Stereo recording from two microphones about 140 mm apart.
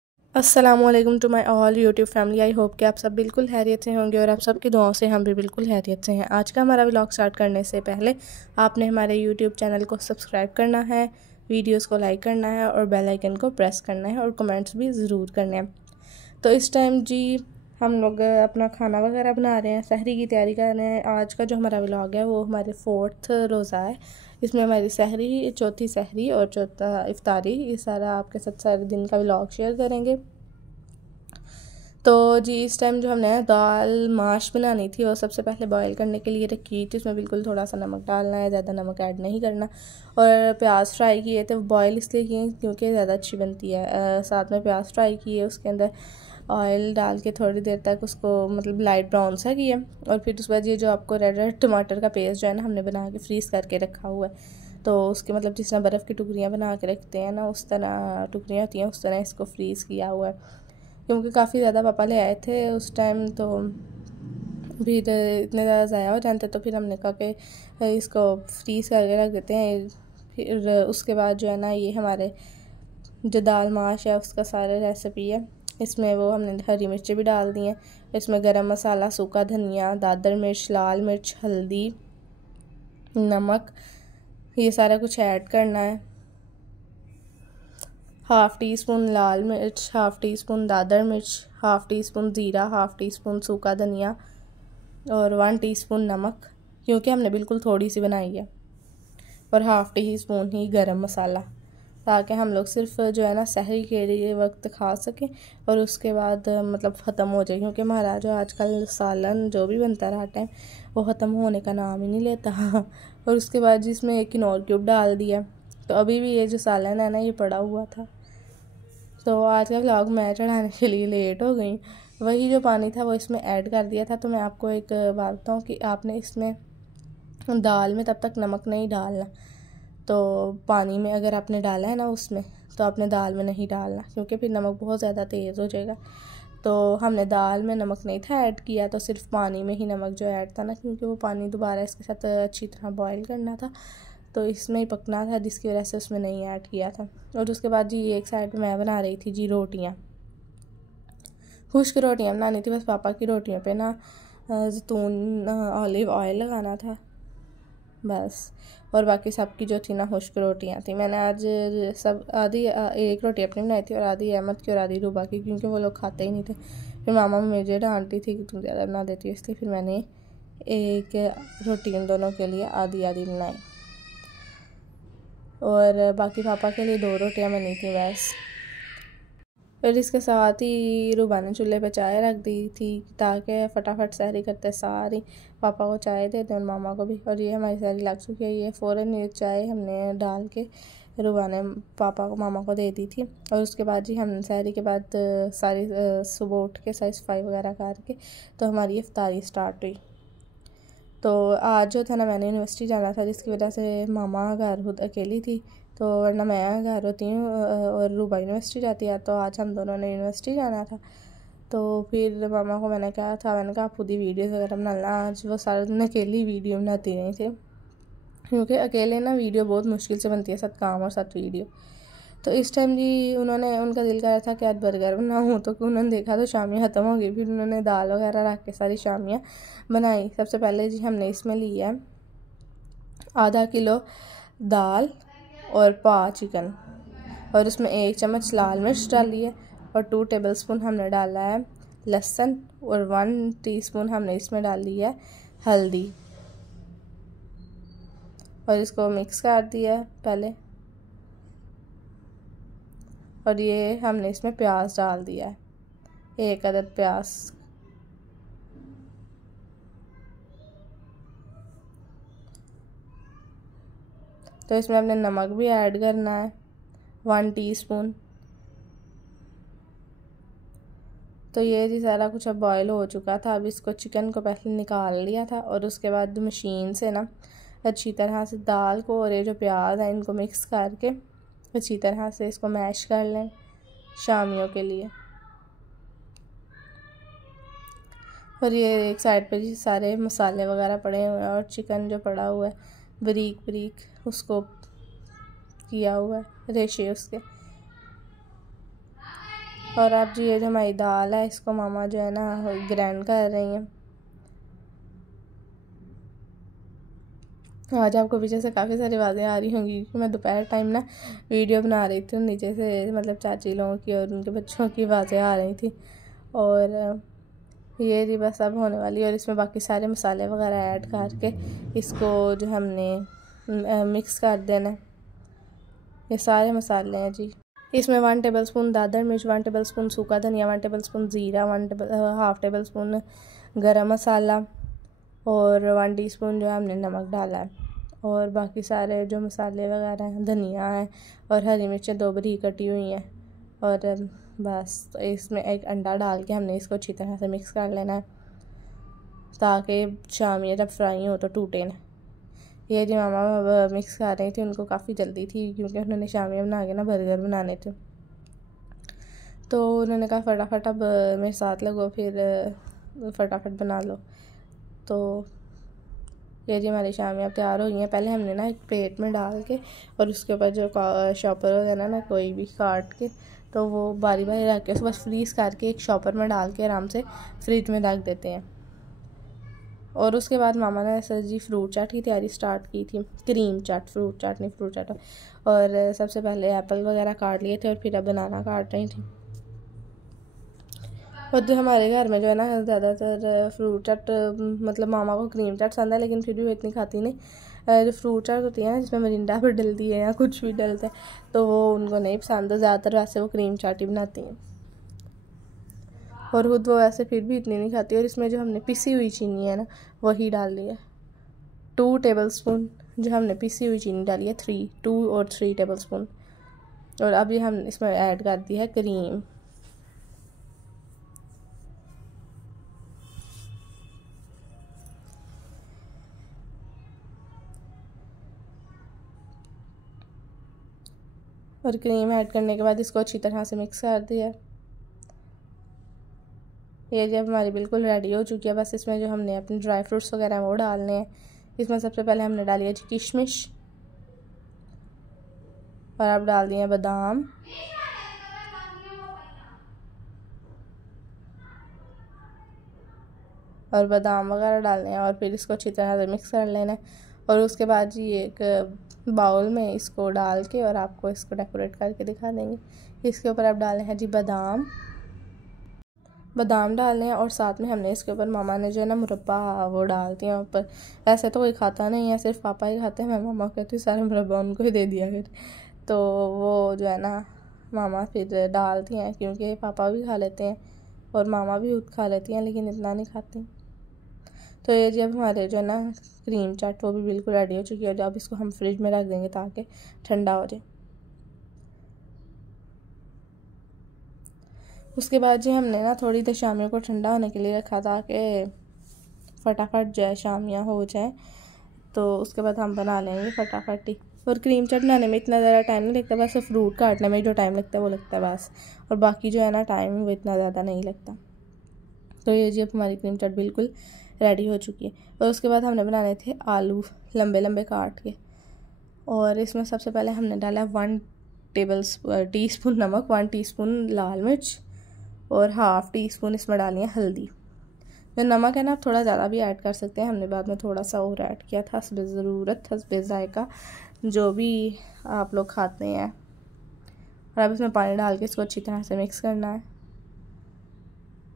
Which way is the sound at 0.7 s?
50° right (ahead or behind).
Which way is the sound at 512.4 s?
35° right (ahead or behind).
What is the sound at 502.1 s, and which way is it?
A woman's voice, 30° right (ahead or behind).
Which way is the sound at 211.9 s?
30° right (ahead or behind).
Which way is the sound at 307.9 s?
30° right (ahead or behind).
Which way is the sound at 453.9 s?
30° right (ahead or behind).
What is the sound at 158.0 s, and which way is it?
A woman's voice, 35° right (ahead or behind).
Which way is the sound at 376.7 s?
30° right (ahead or behind).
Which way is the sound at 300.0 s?
30° right (ahead or behind).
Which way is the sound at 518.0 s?
30° right (ahead or behind).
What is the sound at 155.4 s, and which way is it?
A woman's voice, 35° right (ahead or behind).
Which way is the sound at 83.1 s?
30° right (ahead or behind).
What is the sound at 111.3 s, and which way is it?
A woman's voice, 30° right (ahead or behind).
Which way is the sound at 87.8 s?
40° right (ahead or behind).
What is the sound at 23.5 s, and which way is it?
A woman's voice, 50° right (ahead or behind).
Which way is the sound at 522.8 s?
20° right (ahead or behind).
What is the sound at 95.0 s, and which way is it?
A woman's voice, 40° right (ahead or behind).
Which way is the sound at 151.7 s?
30° right (ahead or behind).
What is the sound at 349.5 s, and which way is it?
A woman's voice, 35° right (ahead or behind).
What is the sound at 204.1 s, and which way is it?
A woman's voice, 25° right (ahead or behind).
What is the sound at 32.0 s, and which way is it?
A woman's voice, 40° right (ahead or behind).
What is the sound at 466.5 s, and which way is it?
A woman's voice, 35° right (ahead or behind).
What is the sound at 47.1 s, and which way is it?
A woman's voice, 40° right (ahead or behind).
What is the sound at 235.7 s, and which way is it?
A woman's voice, 35° right (ahead or behind).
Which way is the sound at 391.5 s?
35° right (ahead or behind).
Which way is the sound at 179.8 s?
45° right (ahead or behind).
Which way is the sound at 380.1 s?
30° right (ahead or behind).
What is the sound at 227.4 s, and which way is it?
A woman's voice, 25° right (ahead or behind).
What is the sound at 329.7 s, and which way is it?
Speech, 35° right (ahead or behind).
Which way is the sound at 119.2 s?
40° right (ahead or behind).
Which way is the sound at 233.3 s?
35° right (ahead or behind).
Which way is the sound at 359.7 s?
25° right (ahead or behind).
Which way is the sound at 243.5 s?
30° right (ahead or behind).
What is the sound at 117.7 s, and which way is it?
Speech, 40° right (ahead or behind).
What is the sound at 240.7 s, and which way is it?
A woman's voice, 20° right (ahead or behind).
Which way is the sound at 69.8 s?
40° right (ahead or behind).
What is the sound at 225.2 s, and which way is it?
A woman's voice, 20° right (ahead or behind).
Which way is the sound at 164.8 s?
40° right (ahead or behind).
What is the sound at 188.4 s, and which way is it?
A woman's voice, 35° right (ahead or behind).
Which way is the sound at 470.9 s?
35° right (ahead or behind).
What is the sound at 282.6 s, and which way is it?
Speech, 30° right (ahead or behind).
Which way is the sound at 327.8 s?
45° right (ahead or behind).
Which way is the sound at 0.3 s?
60° right (ahead or behind).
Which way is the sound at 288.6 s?
30° right (ahead or behind).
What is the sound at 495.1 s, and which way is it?
A woman's voice, 40° right (ahead or behind).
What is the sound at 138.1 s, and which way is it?
A woman's voice, 40° right (ahead or behind).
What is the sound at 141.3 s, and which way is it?
A woman's voice, 30° right (ahead or behind).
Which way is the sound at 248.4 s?
30° right (ahead or behind).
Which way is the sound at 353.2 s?
20° right (ahead or behind).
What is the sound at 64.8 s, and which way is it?
A woman's voice, 40° right (ahead or behind).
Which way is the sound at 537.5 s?
20° right (ahead or behind).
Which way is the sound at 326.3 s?
35° right (ahead or behind).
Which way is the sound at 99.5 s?
40° right (ahead or behind).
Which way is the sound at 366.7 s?
30° right (ahead or behind).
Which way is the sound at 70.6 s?
40° right (ahead or behind).